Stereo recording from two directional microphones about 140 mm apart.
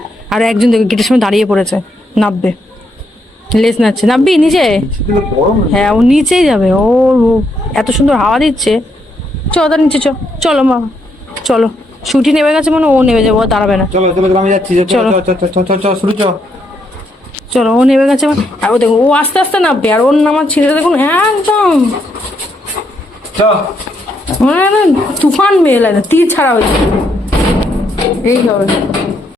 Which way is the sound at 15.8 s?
45° right (ahead or behind).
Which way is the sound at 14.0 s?
55° right (ahead or behind).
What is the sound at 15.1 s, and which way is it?
Speech, 70° right (ahead or behind).